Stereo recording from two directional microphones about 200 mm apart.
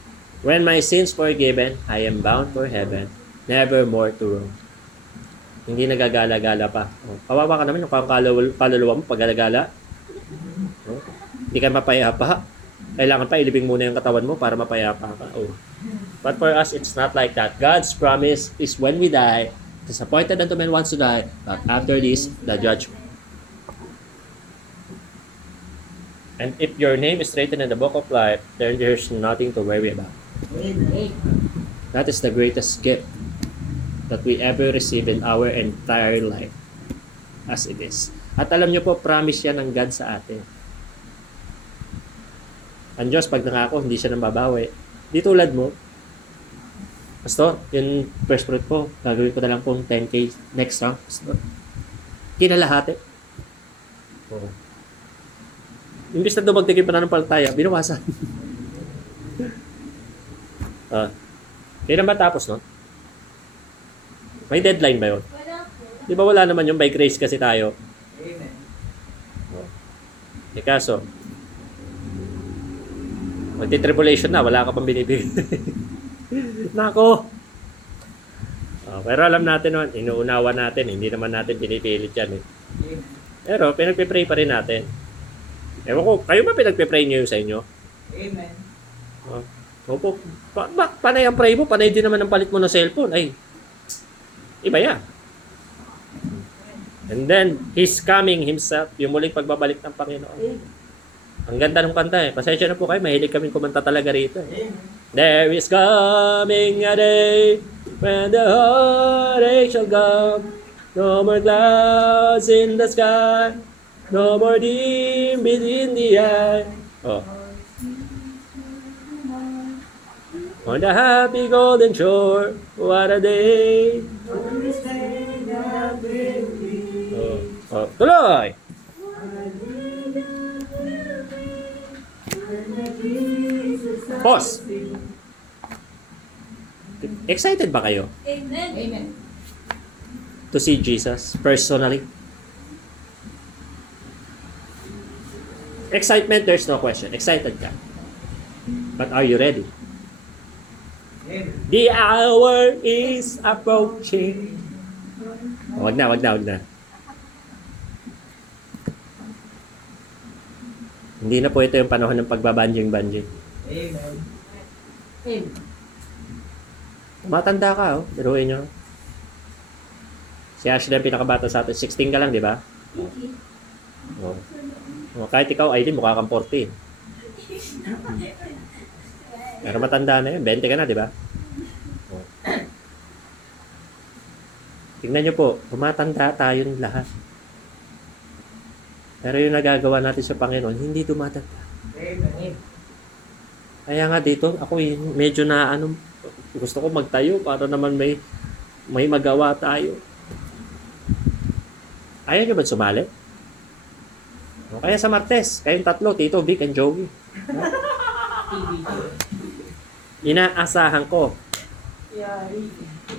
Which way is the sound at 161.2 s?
15° left (ahead or behind).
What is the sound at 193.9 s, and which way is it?
Speech, 15° left (ahead or behind).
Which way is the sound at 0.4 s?
10° left (ahead or behind).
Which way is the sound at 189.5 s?
15° left (ahead or behind).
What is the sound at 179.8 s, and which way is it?
Speech, 15° left (ahead or behind).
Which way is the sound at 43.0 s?
15° left (ahead or behind).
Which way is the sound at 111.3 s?
10° left (ahead or behind).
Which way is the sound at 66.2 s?
10° left (ahead or behind).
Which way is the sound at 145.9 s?
15° left (ahead or behind).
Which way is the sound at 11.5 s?
10° left (ahead or behind).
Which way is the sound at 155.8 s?
15° left (ahead or behind).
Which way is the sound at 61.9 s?
10° left (ahead or behind).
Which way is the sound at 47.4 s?
10° left (ahead or behind).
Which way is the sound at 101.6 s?
10° left (ahead or behind).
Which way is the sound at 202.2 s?
15° left (ahead or behind).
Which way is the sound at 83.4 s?
5° left (ahead or behind).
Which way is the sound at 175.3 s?
15° left (ahead or behind).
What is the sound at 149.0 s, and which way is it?
Speech, 15° left (ahead or behind).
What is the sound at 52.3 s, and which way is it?
Speech, 15° left (ahead or behind).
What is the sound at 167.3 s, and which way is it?
Speech, 15° left (ahead or behind).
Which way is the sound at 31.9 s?
15° left (ahead or behind).